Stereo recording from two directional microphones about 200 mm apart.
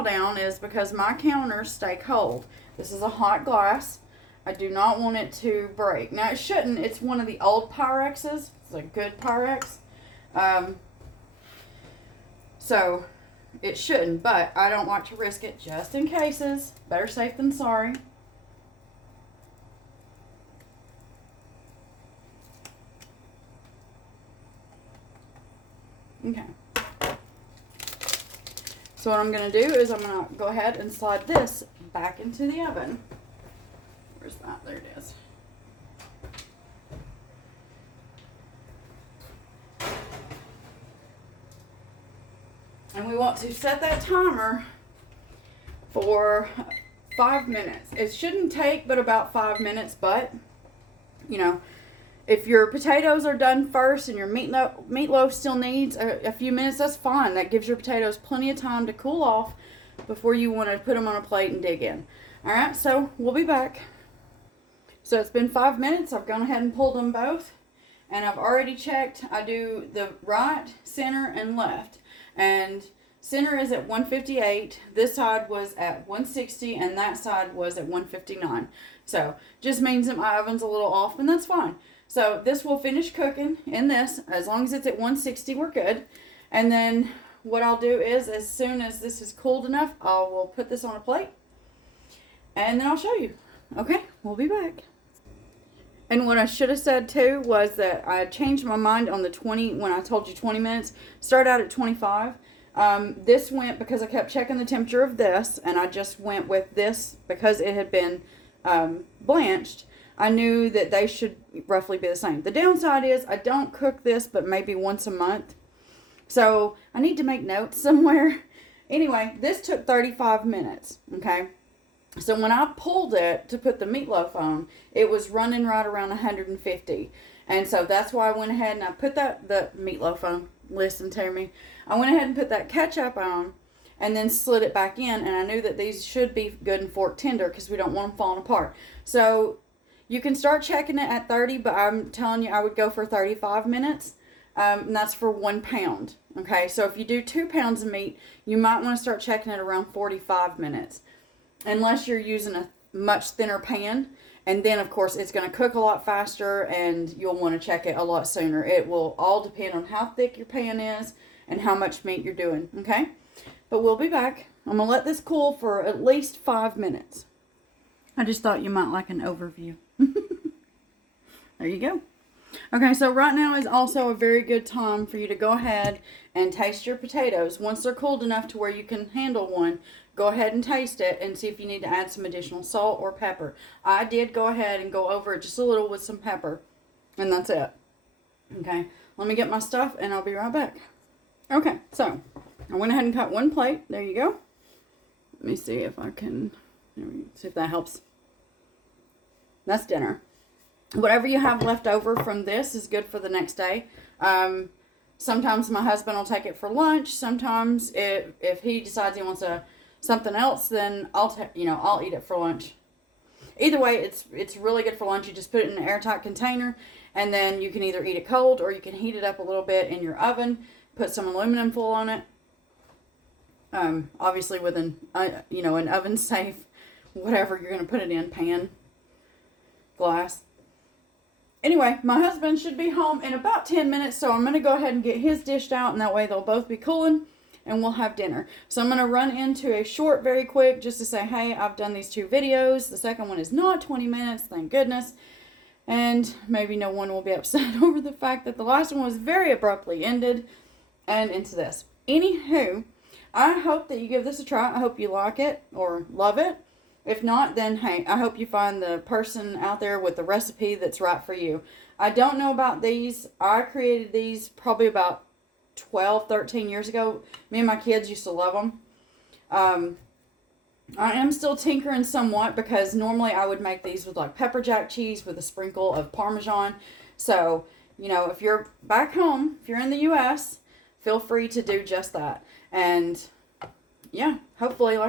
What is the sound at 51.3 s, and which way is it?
A woman's voice, 15° right (ahead or behind).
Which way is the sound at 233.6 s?
15° right (ahead or behind).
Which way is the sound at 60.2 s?
15° right (ahead or behind).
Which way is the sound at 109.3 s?
15° right (ahead or behind).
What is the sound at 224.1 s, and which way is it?
A woman's voice, 15° right (ahead or behind).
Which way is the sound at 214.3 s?
15° right (ahead or behind).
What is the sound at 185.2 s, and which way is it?
Speech, 20° right (ahead or behind).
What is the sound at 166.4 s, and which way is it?
Speech, 15° right (ahead or behind).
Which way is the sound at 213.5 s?
15° right (ahead or behind).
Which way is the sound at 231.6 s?
15° right (ahead or behind).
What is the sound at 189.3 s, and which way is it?
Speech, 20° right (ahead or behind).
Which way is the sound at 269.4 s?
20° right (ahead or behind).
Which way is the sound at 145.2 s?
20° right (ahead or behind).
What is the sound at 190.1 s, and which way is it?
A woman's voice, 20° right (ahead or behind).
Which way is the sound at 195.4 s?
20° right (ahead or behind).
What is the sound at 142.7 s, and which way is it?
Speech, 20° right (ahead or behind).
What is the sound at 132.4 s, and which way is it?
A woman's voice, 15° right (ahead or behind).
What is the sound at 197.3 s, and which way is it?
Speech, 15° right (ahead or behind).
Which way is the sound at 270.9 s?
20° right (ahead or behind).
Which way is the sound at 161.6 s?
20° right (ahead or behind).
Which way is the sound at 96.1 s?
20° right (ahead or behind).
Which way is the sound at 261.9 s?
20° right (ahead or behind).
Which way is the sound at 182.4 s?
15° right (ahead or behind).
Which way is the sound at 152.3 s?
20° right (ahead or behind).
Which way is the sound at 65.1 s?
15° right (ahead or behind).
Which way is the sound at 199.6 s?
15° right (ahead or behind).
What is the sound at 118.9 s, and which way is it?
A woman's voice, 20° right (ahead or behind).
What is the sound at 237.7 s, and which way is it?
Speech, 20° right (ahead or behind).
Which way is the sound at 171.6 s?
10° right (ahead or behind).